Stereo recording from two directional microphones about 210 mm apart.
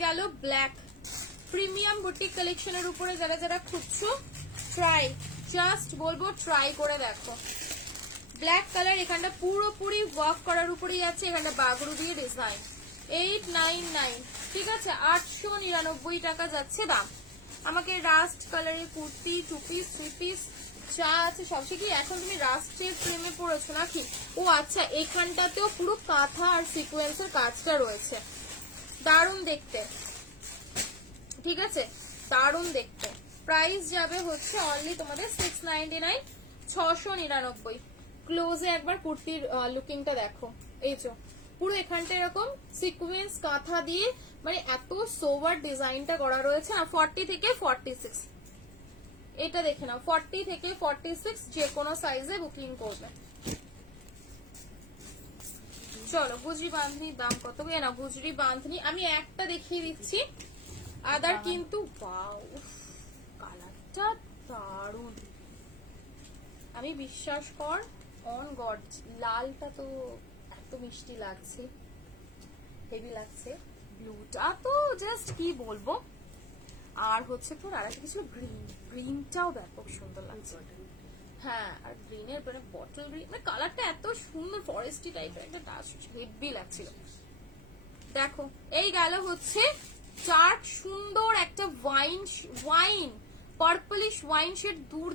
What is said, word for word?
গেল black premium boutique কালেকশনের উপরে যারা যারা খুঁজছো ট্রাই জাস্ট বলবো ট্রাই করে দেখো। ব্ল্যাক কালার, এখানটা পুরোপুরি ওয়ার্ক করার উপরেই আছে, এখানটা বাগরু দিয়ে ডিজাইন। এইট নাইন নাইন, ঠিক আছে, আটশো নিরানব্বই টাকা যাচ্ছে দাম। আমাকে রাস্ট কালারের kurti, two piece, three piece যা আছে সব। সে কি এখন তুমি রাস্টের প্রেমে পড়েছো নাকি? ও আচ্ছা, এখানটাতেও পুরো কাঁথা আর সিকোয়েন্সের কাজটা রয়েছে, দারুণ দেখতে, ঠিক আছে, দারুণ দেখতে। প্রাইস যাবে হচ্ছে অনলি তোমাদের সিক্স নাইনটি নাইন, ছশো নিরানব্বই। ক্লোজে একবার কুর্তির লুকিংটা দেখো, এই যে পুরো এখানটা এরকম সিকোয়েন্স কাঁথা দিয়ে মানে এত সোভার ডিজাইনটা করা রয়েছে। আর ফর্টি থেকে ফর্টি সিক্স, এটা দেখে নাও, ফর্টি থেকে ফর্টি সিক্স যে কোনো সাইজে বুকিং করবে। চলো গুজরি বাঁধনির দাম কত? না গুজরি বাঁধনি আমি একটা দেখিয়ে দিচ্ছি, আদার কিন্তু কালারটা দারুণ। আমি বিশ্বাস কর অন গড, লালটা তো এত মিষ্টি লাগছে, হেভি লাগছে, ব্লুটা তো জাস্ট কি বলবো। আর হচ্ছে তোর আর একটা কিছু গ্রিন, গ্রিনটাও ব্যাপক সুন্দর লাগছে। হ্যাঁ, আর গ্রিনের মানে বটল গ্রিন, মানে কালারটা এত সুন্দর, ফরেস্টি টাইপের একটা টাচ, হেভি লাগছিল। দেখো এই গেল হচ্ছে চার সুন্দর একটা wine wine purplish wine shade, দূর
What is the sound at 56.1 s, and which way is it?
A woman's voice, 10° left (ahead or behind).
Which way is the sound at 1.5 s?
20° left (ahead or behind).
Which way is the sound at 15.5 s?
15° left (ahead or behind).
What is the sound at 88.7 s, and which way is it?
A woman's voice, 15° left (ahead or behind).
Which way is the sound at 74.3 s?
15° left (ahead or behind).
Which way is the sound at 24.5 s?
20° left (ahead or behind).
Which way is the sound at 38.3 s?
30° left (ahead or behind).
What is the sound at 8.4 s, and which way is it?
A woman's voice, 15° left (ahead or behind).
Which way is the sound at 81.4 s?
15° left (ahead or behind).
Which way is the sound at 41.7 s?
15° left (ahead or behind).